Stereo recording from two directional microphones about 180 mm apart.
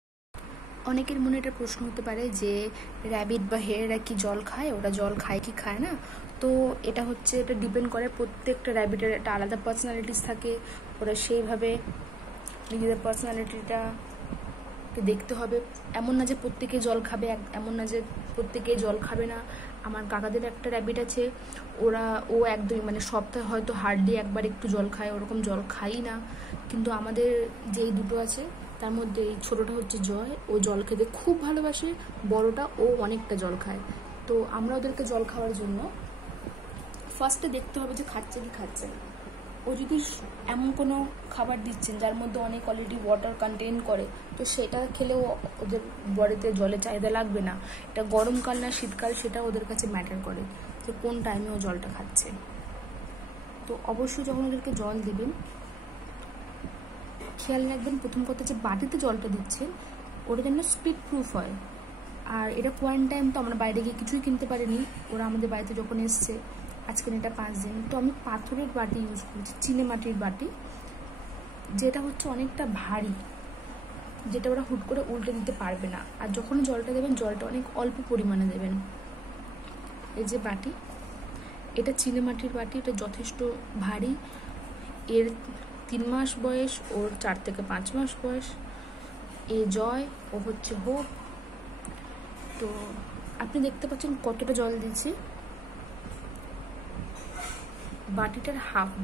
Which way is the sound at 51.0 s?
10° right (ahead or behind).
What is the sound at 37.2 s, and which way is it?
A woman's voice, 35° right (ahead or behind).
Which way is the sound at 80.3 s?
Centre (ahead or behind).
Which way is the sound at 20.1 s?
10° right (ahead or behind).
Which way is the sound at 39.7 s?
30° right (ahead or behind).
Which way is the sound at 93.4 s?
5° right (ahead or behind).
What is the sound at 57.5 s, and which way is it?
A woman's voice, 20° right (ahead or behind).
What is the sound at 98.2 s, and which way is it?
Speech, 10° right (ahead or behind).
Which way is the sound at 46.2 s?
10° right (ahead or behind).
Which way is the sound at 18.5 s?
5° right (ahead or behind).